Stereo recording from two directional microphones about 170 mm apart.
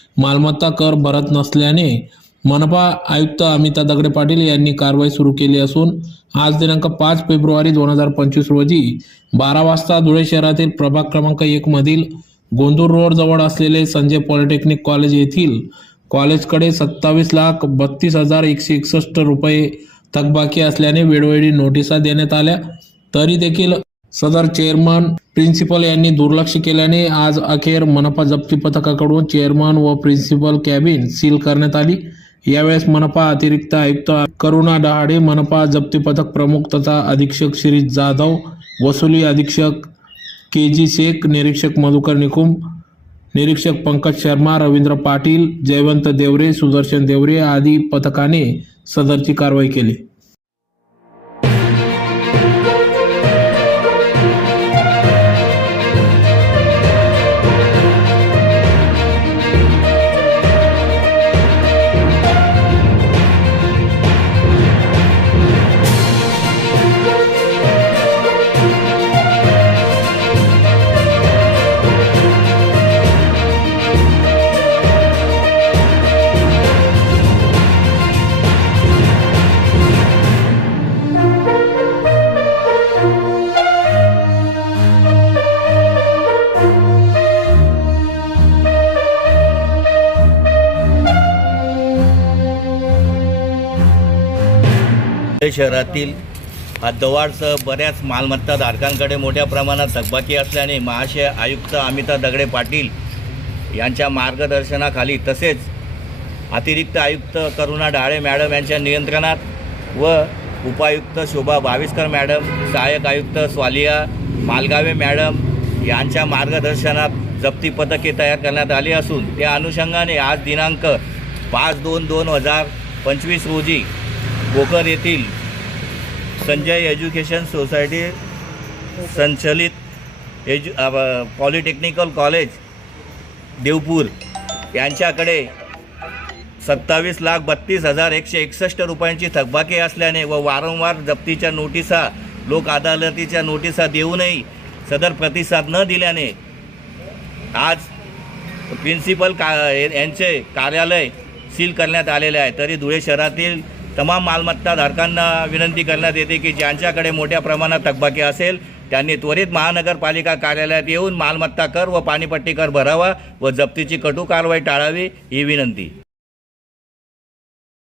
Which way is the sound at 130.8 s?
10° left (ahead or behind).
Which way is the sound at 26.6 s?
30° left (ahead or behind).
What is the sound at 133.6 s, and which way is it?
Speech, 20° left (ahead or behind).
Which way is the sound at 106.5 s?
15° left (ahead or behind).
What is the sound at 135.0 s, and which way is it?
A man's voice, 10° left (ahead or behind).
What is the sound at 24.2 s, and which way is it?
A man's voice, 30° left (ahead or behind).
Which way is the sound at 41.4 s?
25° left (ahead or behind).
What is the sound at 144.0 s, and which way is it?
A man's voice, 20° left (ahead or behind).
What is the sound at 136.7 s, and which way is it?
A man's voice, 10° left (ahead or behind).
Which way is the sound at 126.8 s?
60° left (ahead or behind).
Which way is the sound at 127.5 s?
15° left (ahead or behind).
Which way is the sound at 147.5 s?
10° left (ahead or behind).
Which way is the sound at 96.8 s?
20° left (ahead or behind).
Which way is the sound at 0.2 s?
30° left (ahead or behind).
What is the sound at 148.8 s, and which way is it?
A man's voice, 15° left (ahead or behind).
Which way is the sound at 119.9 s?
10° left (ahead or behind).